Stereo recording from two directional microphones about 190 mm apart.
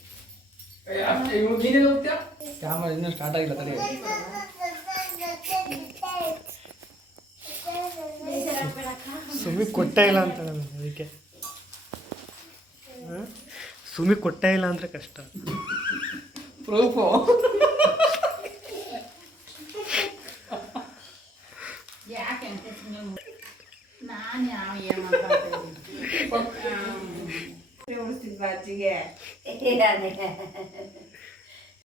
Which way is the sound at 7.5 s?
10° right (ahead or behind).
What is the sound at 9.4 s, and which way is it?
Speech, 5° right (ahead or behind).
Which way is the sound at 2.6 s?
20° right (ahead or behind).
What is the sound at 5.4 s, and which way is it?
Child singing, 5° right (ahead or behind).